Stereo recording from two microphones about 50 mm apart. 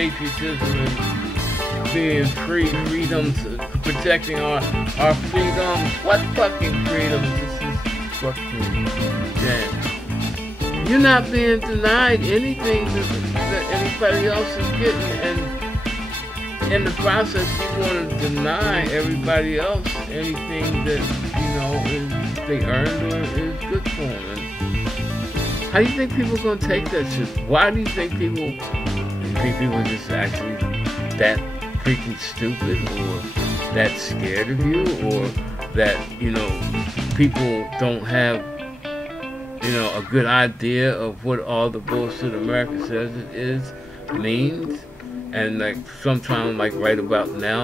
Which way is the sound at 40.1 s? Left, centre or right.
Centre.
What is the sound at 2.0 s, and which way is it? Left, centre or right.
Speech, centre.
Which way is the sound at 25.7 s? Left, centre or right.
Centre.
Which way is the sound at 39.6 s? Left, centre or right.
Right.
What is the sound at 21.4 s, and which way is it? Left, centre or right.
Music, right.